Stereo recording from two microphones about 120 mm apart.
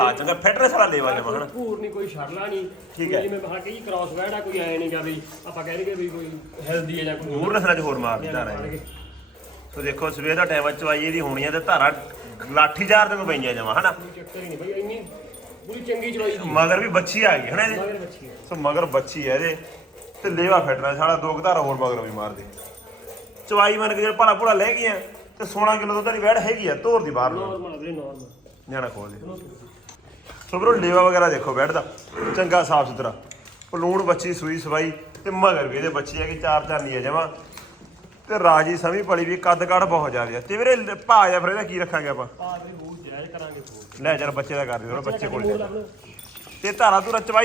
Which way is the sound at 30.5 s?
15° left (ahead or behind).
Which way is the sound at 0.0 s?
50° left (ahead or behind).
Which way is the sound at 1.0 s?
35° left (ahead or behind).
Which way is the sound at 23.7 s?
25° left (ahead or behind).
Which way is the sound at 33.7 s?
20° left (ahead or behind).